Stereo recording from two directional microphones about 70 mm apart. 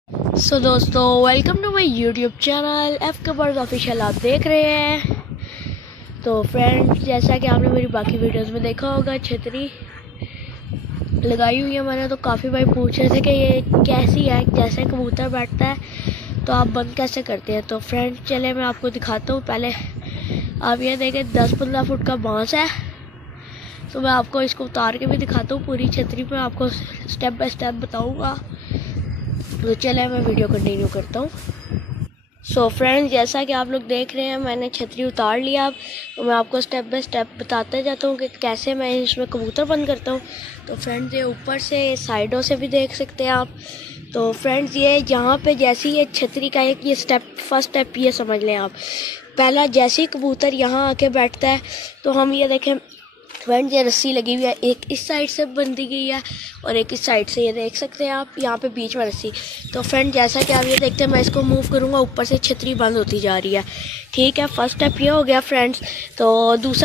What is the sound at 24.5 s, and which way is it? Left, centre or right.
Speech, left.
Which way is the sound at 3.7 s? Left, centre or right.
Centre.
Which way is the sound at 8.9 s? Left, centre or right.
Centre.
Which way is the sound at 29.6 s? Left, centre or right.
Left.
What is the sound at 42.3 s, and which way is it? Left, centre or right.
A woman's voice, centre.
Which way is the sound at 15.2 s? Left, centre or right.
Left.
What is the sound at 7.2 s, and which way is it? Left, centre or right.
Speech, left.